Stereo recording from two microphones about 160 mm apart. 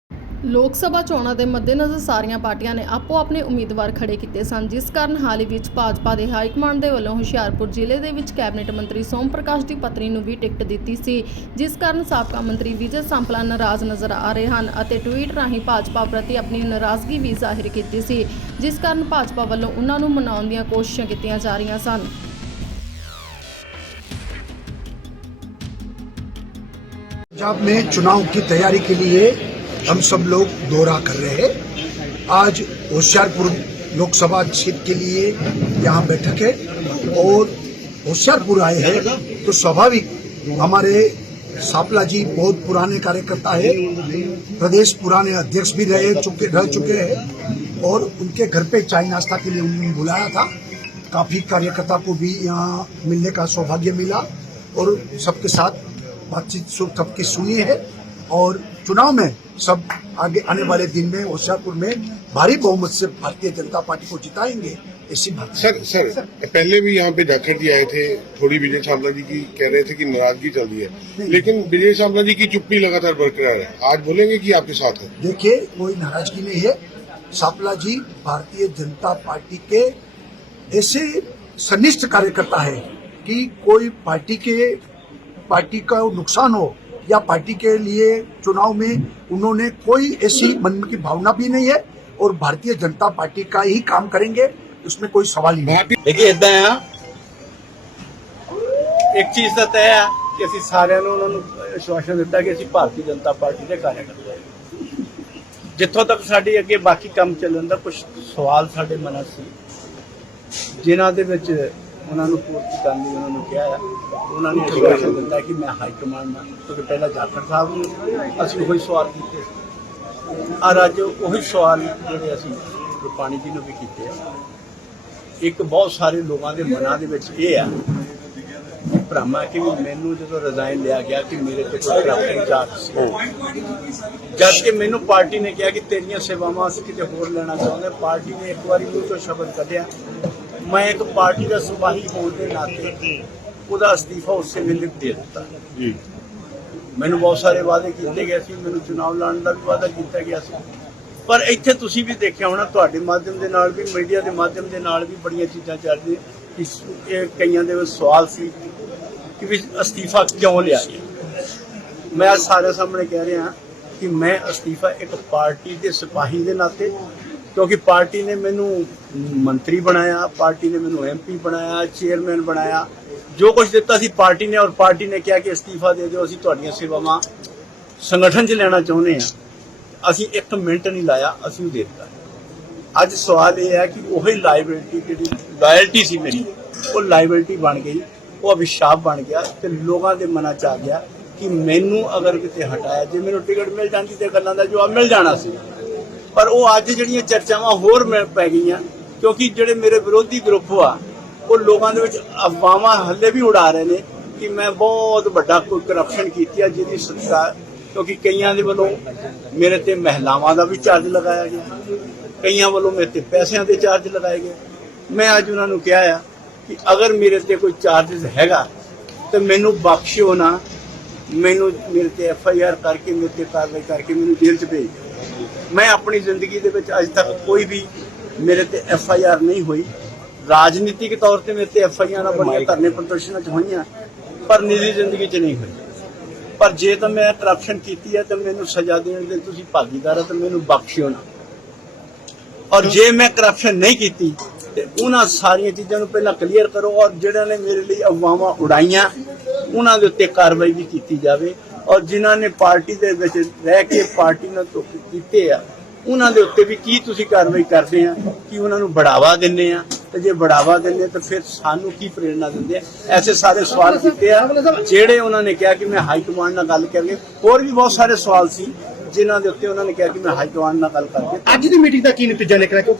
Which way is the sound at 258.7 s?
5° right (ahead or behind).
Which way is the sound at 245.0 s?
5° right (ahead or behind).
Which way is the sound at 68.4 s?
70° right (ahead or behind).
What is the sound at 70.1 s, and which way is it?
Speech, 50° right (ahead or behind).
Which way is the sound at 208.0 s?
Centre (ahead or behind).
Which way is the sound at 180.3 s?
5° right (ahead or behind).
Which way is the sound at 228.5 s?
15° right (ahead or behind).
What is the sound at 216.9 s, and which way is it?
A man's voice, 5° right (ahead or behind).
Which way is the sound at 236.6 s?
10° right (ahead or behind).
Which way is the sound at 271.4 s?
90° left.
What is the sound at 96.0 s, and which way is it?
A man's voice, centre (ahead or behind).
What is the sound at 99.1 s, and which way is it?
A man's voice, centre (ahead or behind).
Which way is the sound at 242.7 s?
Centre (ahead or behind).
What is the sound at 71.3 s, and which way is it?
A man's voice, 65° right (ahead or behind).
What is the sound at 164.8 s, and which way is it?
A man's voice, centre (ahead or behind).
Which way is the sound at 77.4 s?
20° right (ahead or behind).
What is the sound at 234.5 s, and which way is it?
A man's voice, centre (ahead or behind).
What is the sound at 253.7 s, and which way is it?
A man's voice, 5° right (ahead or behind).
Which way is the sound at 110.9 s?
5° right (ahead or behind).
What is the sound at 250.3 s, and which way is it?
A man's voice, centre (ahead or behind).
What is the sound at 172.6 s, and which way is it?
A man's voice, 15° right (ahead or behind).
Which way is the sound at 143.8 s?
5° right (ahead or behind).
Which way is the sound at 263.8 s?
25° right (ahead or behind).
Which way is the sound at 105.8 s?
5° right (ahead or behind).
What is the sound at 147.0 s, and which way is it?
A man's voice, centre (ahead or behind).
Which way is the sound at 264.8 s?
5° right (ahead or behind).